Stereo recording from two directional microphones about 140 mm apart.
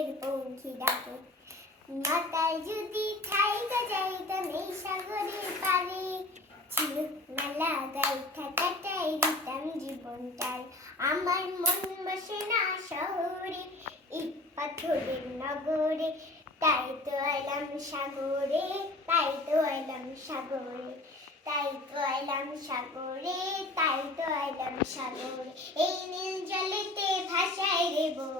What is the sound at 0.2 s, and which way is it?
Hands, 20° right (ahead or behind).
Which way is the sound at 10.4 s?
20° right (ahead or behind).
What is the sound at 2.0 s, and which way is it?
Child singing, 20° right (ahead or behind).